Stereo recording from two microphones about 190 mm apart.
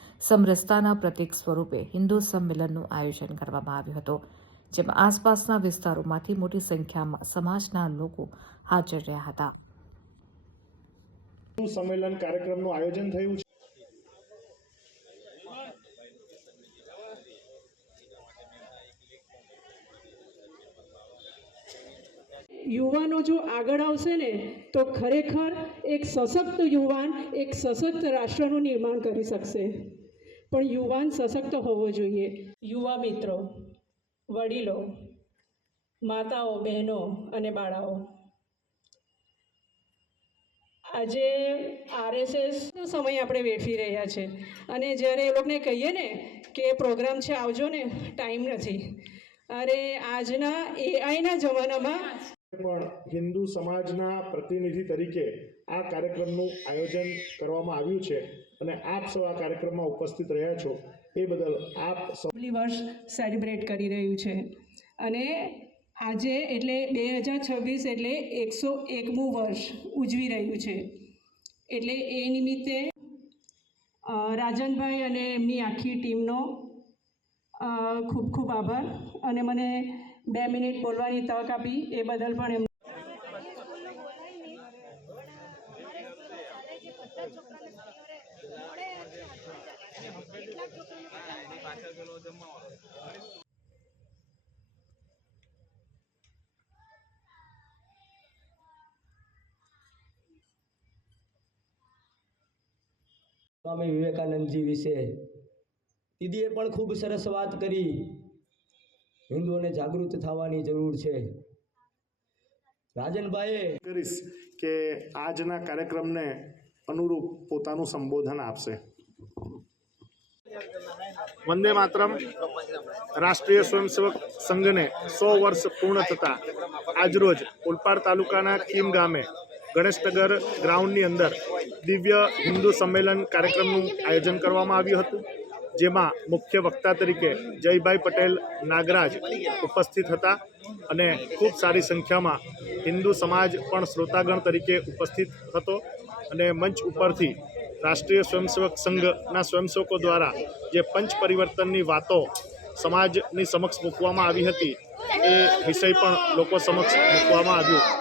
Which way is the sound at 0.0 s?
25° right (ahead or behind).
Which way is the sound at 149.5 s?
15° right (ahead or behind).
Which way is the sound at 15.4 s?
45° left (ahead or behind).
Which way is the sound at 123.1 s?
20° right (ahead or behind).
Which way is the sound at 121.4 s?
20° right (ahead or behind).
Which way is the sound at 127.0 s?
20° right (ahead or behind).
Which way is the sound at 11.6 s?
Centre (ahead or behind).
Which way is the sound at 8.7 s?
25° right (ahead or behind).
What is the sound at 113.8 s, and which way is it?
A man's voice, 15° right (ahead or behind).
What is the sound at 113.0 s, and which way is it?
A man's voice, 45° right (ahead or behind).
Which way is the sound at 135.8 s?
15° right (ahead or behind).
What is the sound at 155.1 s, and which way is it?
Speech, 40° left (ahead or behind).